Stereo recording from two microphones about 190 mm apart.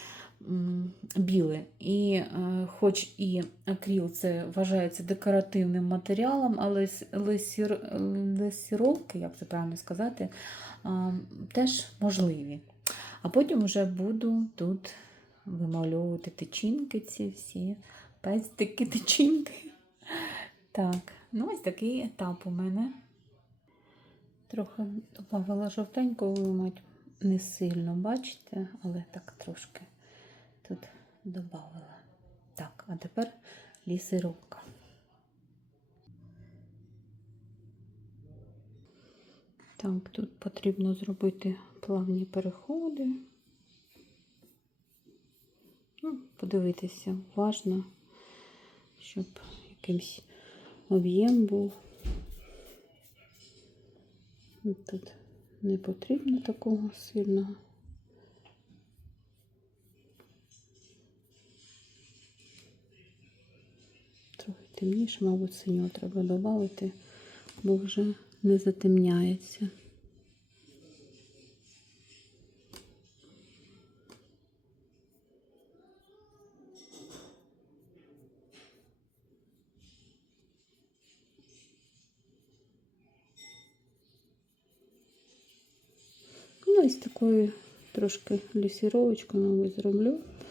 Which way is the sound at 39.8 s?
Centre (ahead or behind).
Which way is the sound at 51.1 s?
10° left (ahead or behind).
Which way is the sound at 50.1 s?
5° left (ahead or behind).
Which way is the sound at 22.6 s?
10° right (ahead or behind).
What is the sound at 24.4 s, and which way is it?
Music, 5° right (ahead or behind).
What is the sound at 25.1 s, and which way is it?
Speech, 5° right (ahead or behind).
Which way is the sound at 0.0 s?
10° right (ahead or behind).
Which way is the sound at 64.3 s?
15° left (ahead or behind).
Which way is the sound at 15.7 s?
10° right (ahead or behind).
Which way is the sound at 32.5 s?
10° right (ahead or behind).